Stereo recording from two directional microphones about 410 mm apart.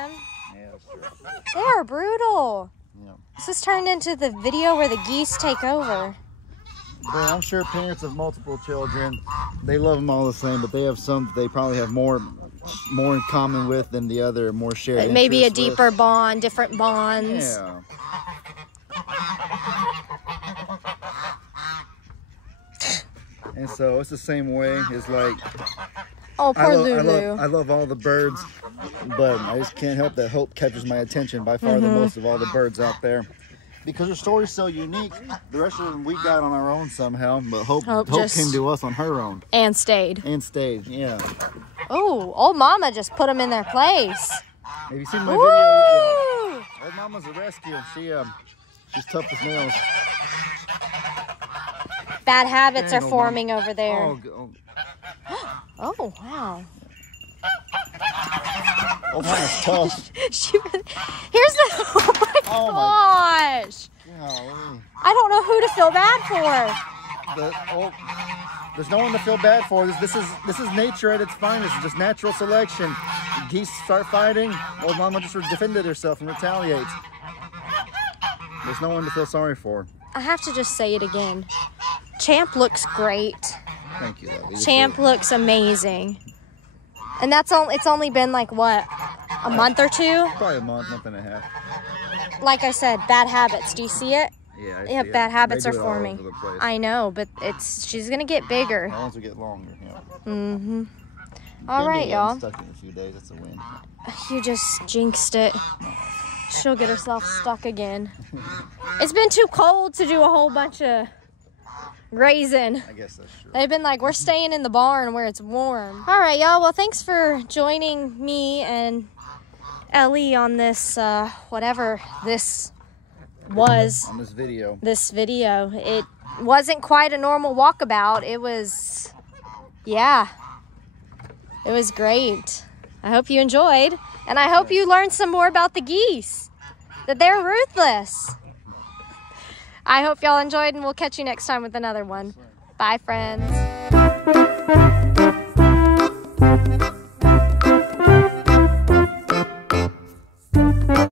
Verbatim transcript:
Yeah, that's true. They are brutal. Yeah. This has turned into the video where the geese take over. But I'm sure parents of multiple children, they love them all the same, but they have some they probably have more more in common with than the other, more shared maybe a deeper with. bond, different bonds. Yeah. And so it's the same way. It's like, oh, poor I lo Lulu. I love, I love all the birds, but I just can't help that Hope catches my attention by far mm-hmm. the most of all the birds out there. Because her story's so unique, the rest of them we got on our own somehow, but Hope, Hope, Hope came to us on her own. And stayed. And stayed, yeah. Oh, old mama just put them in their place. Have you seen my Woo! video? Yeah. Old mama's a rescue. She, um, she's tough as nails. Bad habits Dang, are forming mama. over there. Oh, oh. oh wow. Oh, mama's tough. she, here's the... Oh, my oh gosh. My, I don't know who to feel bad for. The, oh, there's no one to feel bad for. This, this is this is nature at its finest. It's just natural selection. Geese start fighting. Old mama just defended herself and retaliates. There's no one to feel sorry for. I have to just say it again. Champ looks great. Thank you, Lovey. Champ looks amazing. And that's all. It's only been like what, a month or two? Probably a month, month and a half. Like I said, bad habits. Do you see it? Yeah, I yeah. See bad it. habits are forming. I know, but it's she's gonna get bigger. As long as we get longer. Yeah. Mm-hmm. All right, y'all. Stuck in a few days. That's a win. You just jinxed it. No. She'll get herself stuck again. It's been too cold to do a whole bunch of grazing. I guess that's true. They've been like, we're staying in the barn where it's warm. All right, y'all. Well, thanks for joining me and Ellie on this, uh, whatever this was. On this video. This video. It wasn't quite a normal walkabout. It was, yeah. It was great. I hope you enjoyed. And I hope you learned some more about the geese. That they're ruthless. I hope y'all enjoyed, and we'll catch you next time with another one. Bye, friends.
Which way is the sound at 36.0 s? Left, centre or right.
Left.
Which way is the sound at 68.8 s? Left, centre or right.
Left.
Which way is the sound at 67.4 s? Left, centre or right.
Left.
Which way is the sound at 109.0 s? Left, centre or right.
Centre.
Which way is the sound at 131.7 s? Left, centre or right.
Centre.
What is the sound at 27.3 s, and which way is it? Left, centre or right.
Speech, left.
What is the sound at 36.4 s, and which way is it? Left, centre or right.
Speech, left.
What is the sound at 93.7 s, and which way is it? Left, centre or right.
Speech, left.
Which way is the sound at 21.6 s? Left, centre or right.
Left.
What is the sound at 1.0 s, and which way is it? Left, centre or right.
Speech, centre.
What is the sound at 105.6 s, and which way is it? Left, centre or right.
Chicken, centre.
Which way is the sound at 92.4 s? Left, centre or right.
Centre.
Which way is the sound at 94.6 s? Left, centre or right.
Left.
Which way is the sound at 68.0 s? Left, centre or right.
Centre.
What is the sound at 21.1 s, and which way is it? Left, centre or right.
Goose, left.